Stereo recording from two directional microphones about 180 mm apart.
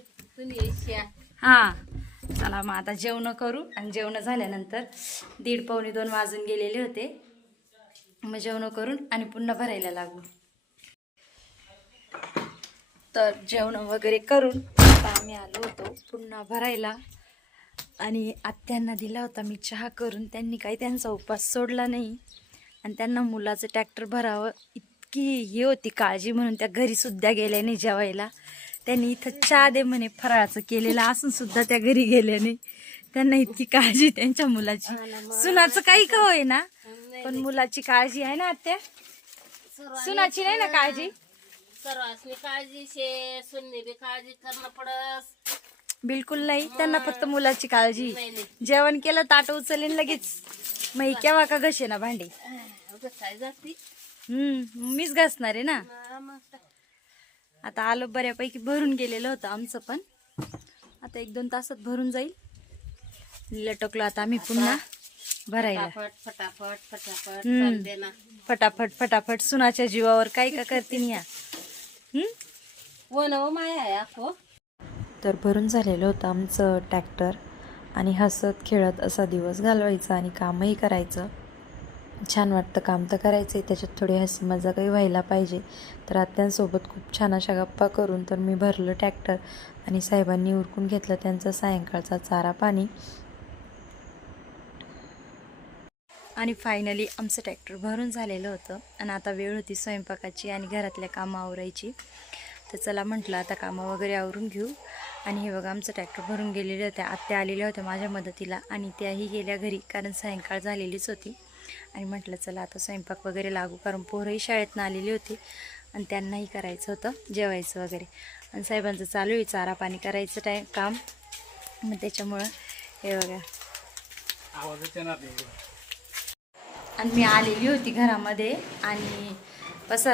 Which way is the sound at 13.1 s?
5° left (ahead or behind).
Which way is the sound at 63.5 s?
5° left (ahead or behind).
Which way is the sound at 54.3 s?
10° left (ahead or behind).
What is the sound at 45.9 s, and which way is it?
Speech, 15° left (ahead or behind).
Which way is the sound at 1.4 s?
10° right (ahead or behind).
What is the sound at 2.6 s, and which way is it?
Speech, centre (ahead or behind).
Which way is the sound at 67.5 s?
5° left (ahead or behind).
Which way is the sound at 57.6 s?
5° left (ahead or behind).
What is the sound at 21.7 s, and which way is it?
A woman's voice, 10° left (ahead or behind).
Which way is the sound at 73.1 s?
50° right (ahead or behind).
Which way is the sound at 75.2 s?
20° left (ahead or behind).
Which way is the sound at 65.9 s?
40° right (ahead or behind).